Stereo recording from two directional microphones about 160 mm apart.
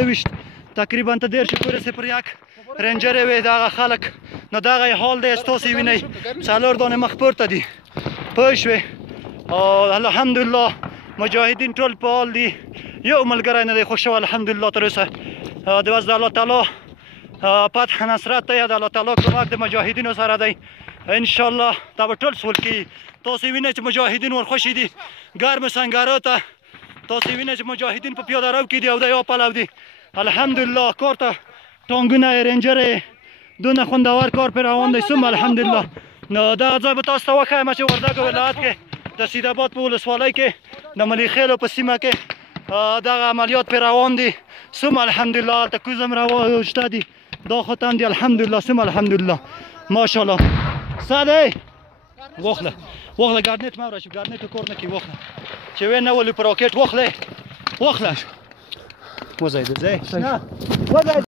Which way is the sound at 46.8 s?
20° left (ahead or behind).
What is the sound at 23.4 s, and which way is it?
Speech, 30° left (ahead or behind).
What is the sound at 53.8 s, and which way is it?
Speech, 45° left (ahead or behind).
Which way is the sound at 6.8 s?
20° left (ahead or behind).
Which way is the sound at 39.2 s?
35° left (ahead or behind).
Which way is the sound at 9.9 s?
20° left (ahead or behind).